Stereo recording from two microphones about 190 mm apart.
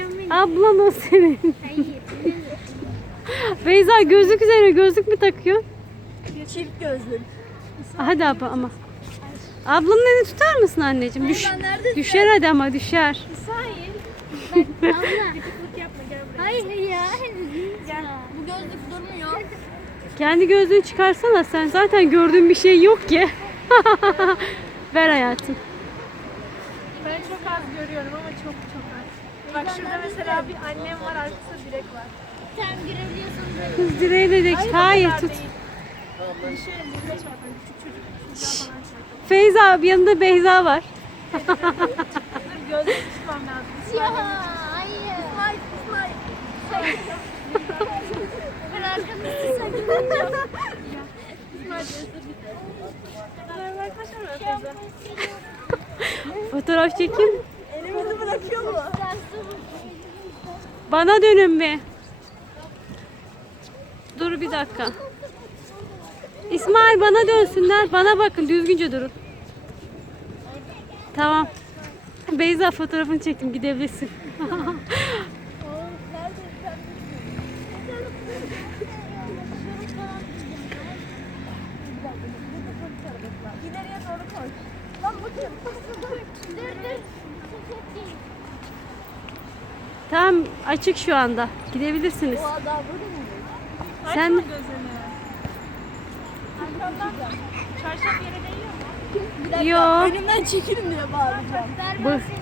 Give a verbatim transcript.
Ablan o senin. Beyza gözlük üzerine gözlük mü takıyorsun? Çift gözlük. Hadi abla ama. Ablanın elini tutar mısın anneciğim? Düş, düşer hadi ama düşer. Hayır. Ben, abla. Yapma, gel buraya. Hayır ya. Gel. Bu gözlük durmuyor. Kendi gözlüğünü çıkarsana sen. Zaten gördüğün bir şey yok ki. Ver hayatım. Ben çok az görüyorum ama çok çok az. Bak şurada mesela bir annem var, arkasında direk var. Sen görebiliyorsun böyle. Kız direğe de Hayır, Hayır tut. Bir şey burada çarpan küçük çocuk. Falan Feyza abi yanında Beyza var. Dur gözlük çıkmam lazım. Ya hayır. İsmail, İsmail. Ben arkamda saklanacağım. İsmail gözlük gider. Bunlar kaçamıyor Feyza. Fotoğraf çekeyim. Elimizi bırakıyor mu? Bana dönün bir. Dur bir dakika. İsmail bana dönsünler. Bana bakın, düzgünce durun. Tamam. Beyza fotoğrafını çektim, gidebilirsin. İleriye doğru koş. Lan bakayım. Dur dur. Tamam, açık şu anda. Gidebilirsiniz. O adam burada mı? Sen gözünü. Çarşaf yere değiyor mu? Yok. Önümden çekilin diye bağıracağım.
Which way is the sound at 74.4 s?
5° right (ahead or behind).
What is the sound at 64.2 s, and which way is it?
Speech, centre (ahead or behind).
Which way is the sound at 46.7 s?
Centre (ahead or behind).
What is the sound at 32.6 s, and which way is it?
Speech, 40° right (ahead or behind).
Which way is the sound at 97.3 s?
55° right (ahead or behind).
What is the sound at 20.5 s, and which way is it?
Speech, 5° left (ahead or behind).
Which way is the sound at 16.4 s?
45° right (ahead or behind).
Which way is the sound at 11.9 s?
5° left (ahead or behind).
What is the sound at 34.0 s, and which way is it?
Speech, 10° left (ahead or behind).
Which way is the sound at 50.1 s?
5° right (ahead or behind).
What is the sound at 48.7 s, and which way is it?
Speech, 10° right (ahead or behind).